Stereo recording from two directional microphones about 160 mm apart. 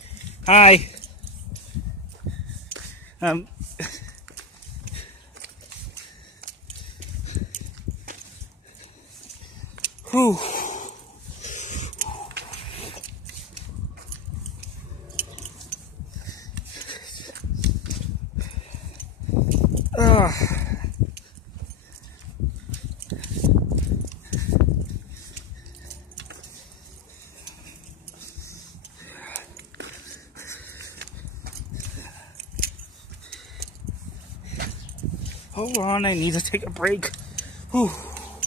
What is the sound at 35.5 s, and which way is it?
Speech, 35° left (ahead or behind).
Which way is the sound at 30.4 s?
15° left (ahead or behind).